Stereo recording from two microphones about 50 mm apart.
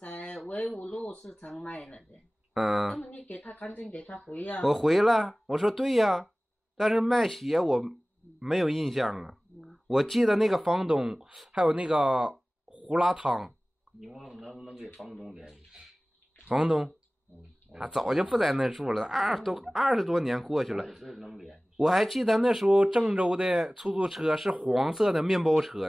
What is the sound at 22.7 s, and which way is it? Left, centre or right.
Speech, right.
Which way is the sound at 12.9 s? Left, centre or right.
Centre.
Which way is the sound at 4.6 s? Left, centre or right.
Centre.